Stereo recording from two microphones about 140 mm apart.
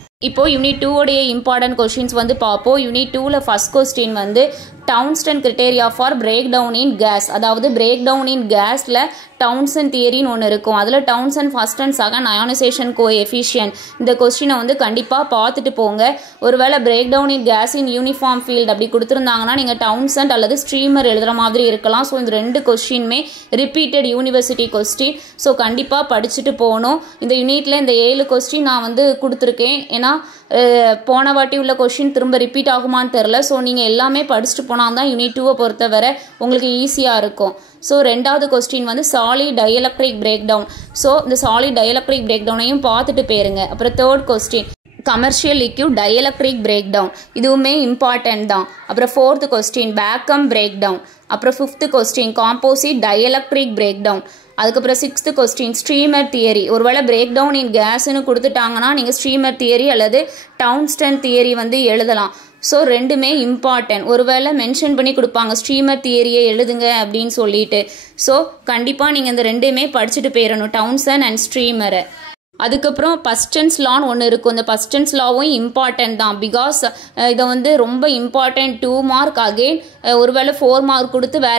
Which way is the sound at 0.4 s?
40° right (ahead or behind).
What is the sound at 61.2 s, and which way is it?
A woman's voice, 25° right (ahead or behind).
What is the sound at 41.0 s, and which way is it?
A woman's voice, 30° right (ahead or behind).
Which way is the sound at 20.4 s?
30° right (ahead or behind).